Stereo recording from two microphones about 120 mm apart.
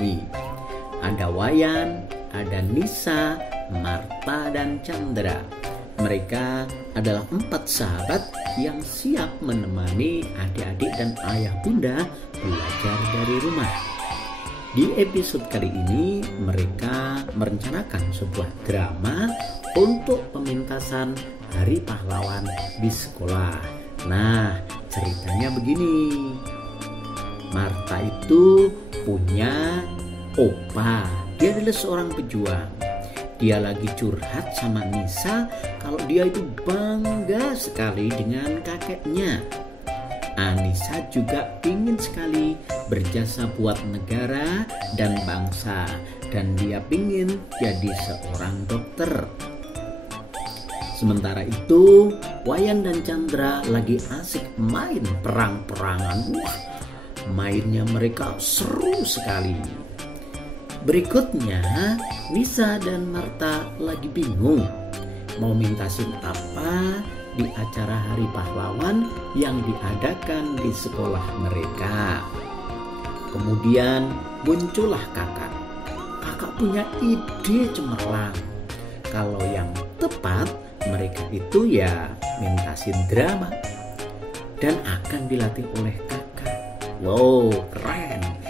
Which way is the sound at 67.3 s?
5° left (ahead or behind).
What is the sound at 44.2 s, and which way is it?
Speech, 5° left (ahead or behind).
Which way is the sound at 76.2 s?
Centre (ahead or behind).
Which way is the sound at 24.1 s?
10° left (ahead or behind).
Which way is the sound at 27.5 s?
Centre (ahead or behind).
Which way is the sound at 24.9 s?
Centre (ahead or behind).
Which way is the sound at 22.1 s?
Centre (ahead or behind).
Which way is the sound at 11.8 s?
10° left (ahead or behind).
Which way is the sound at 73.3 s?
Centre (ahead or behind).